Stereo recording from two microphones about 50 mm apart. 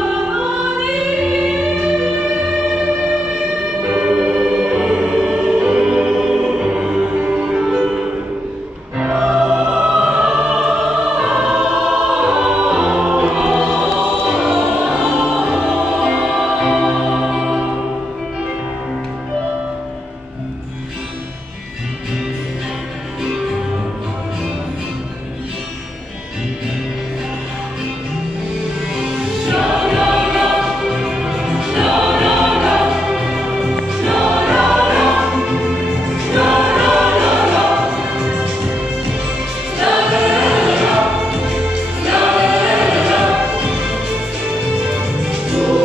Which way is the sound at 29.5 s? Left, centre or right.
Centre.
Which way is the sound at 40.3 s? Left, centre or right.
Centre.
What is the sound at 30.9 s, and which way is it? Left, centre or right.
Music, centre.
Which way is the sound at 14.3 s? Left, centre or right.
Centre.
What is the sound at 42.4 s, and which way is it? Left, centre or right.
Choir, right.